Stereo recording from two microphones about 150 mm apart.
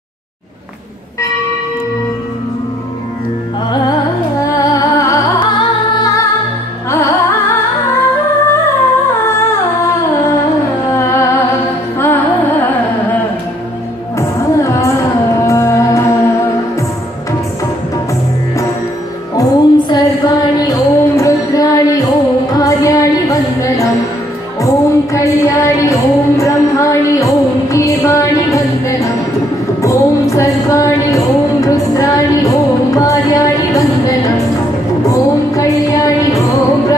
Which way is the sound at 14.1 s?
20° left (ahead or behind).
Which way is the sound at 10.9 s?
20° left (ahead or behind).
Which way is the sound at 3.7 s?
25° left (ahead or behind).